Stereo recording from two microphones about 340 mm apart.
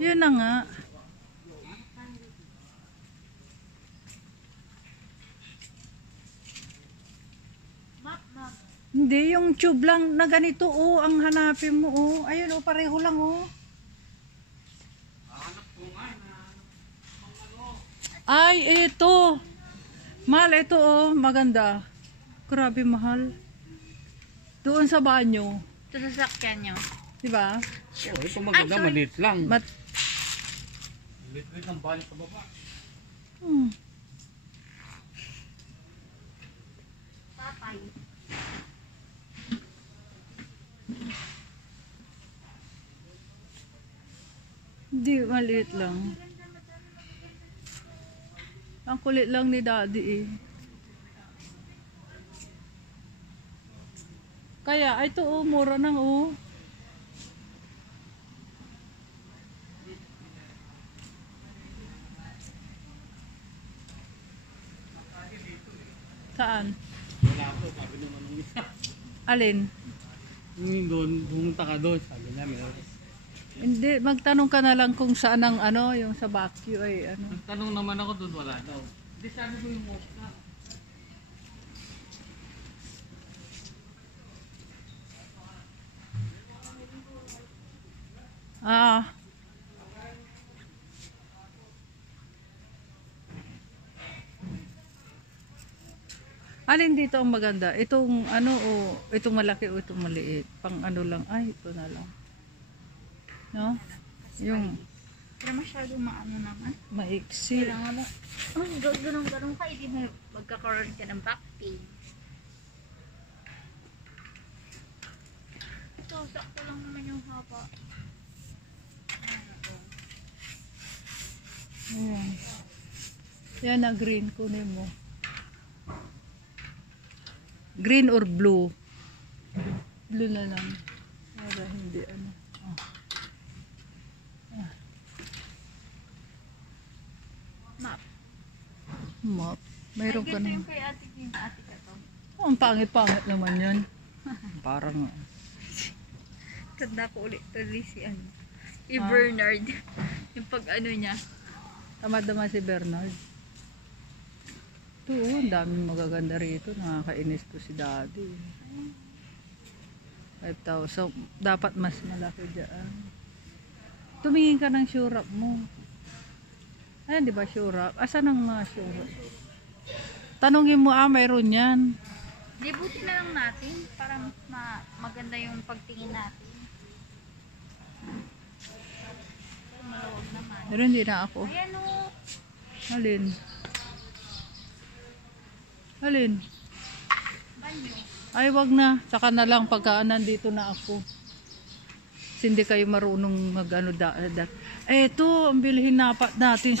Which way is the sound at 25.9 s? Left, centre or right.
Left.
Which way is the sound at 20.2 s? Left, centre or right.
Right.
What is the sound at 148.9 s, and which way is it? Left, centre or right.
Speech, left.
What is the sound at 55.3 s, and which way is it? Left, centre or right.
Speech, right.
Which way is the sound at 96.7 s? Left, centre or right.
Right.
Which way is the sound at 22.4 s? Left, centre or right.
Right.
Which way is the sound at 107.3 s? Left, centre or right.
Right.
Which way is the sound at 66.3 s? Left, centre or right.
Right.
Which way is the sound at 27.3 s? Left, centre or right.
Right.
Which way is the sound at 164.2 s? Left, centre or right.
Right.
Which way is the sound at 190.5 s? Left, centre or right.
Right.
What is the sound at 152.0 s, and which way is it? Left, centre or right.
Speech, right.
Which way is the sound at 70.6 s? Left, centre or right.
Right.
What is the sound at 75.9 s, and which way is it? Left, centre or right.
Speech, right.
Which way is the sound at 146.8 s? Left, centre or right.
Left.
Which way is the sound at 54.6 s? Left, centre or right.
Centre.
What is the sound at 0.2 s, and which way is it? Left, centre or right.
Speech, right.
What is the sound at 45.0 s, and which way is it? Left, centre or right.
Speech, right.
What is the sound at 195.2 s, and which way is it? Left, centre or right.
Speech, right.